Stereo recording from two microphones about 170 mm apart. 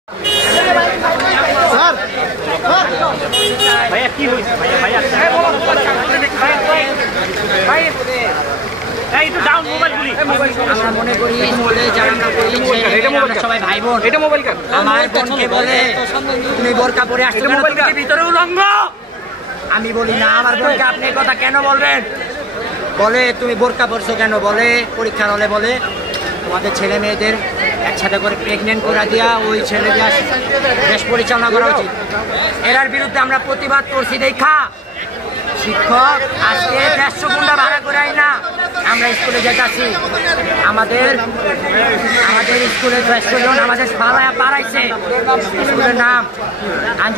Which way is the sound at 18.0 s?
10° right (ahead or behind).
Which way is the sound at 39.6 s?
10° right (ahead or behind).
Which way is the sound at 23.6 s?
Centre (ahead or behind).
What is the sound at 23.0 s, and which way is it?
A man's voice, centre (ahead or behind).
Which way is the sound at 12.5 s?
Centre (ahead or behind).